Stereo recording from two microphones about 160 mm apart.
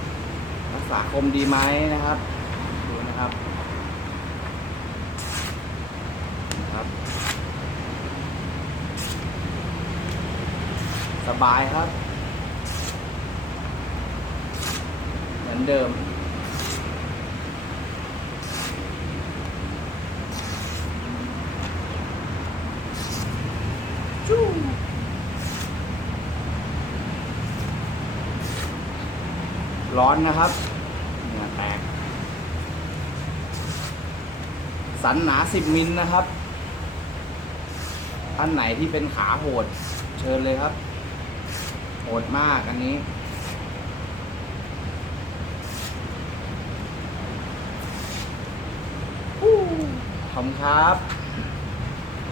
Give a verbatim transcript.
รักษาคมดีไหมนะครับดูนะครับนะครับสบายครับเหมือนเดิมจู้ร้อนนะครับเหงื่อแตกสันหนาสิบมิลนะครับท่านไหนที่เป็นขาโหดเชิญเลยครับโหดมากอันนี้ขอบคุณครับ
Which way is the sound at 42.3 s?
30° left (ahead or behind).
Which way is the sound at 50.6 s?
25° left (ahead or behind).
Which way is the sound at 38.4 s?
30° left (ahead or behind).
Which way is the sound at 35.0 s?
30° left (ahead or behind).